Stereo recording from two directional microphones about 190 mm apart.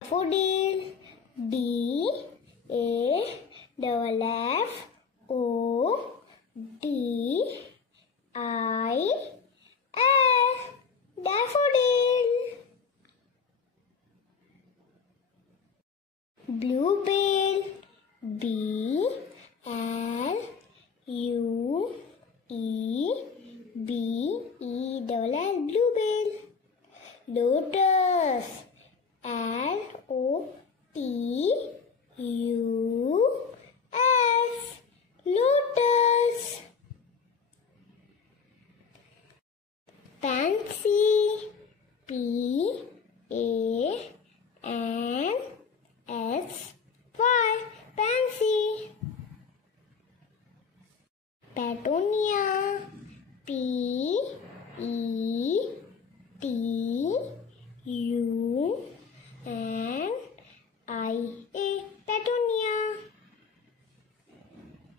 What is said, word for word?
Daffodil. D A double F O D I L. Daffodil. Bluebell. B L U E B E double L. Bluebell. Lotus. L O T U S. Lotus. Pansy. P A N S Y. Pansy. Petunia. P E T U N I A. Petunia.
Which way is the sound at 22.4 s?
35° left (ahead or behind).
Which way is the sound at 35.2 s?
35° left (ahead or behind).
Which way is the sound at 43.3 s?
40° left (ahead or behind).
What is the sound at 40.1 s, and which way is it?
Child singing, 40° left (ahead or behind).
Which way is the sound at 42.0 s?
40° left (ahead or behind).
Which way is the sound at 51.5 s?
45° left (ahead or behind).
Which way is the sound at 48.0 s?
40° left (ahead or behind).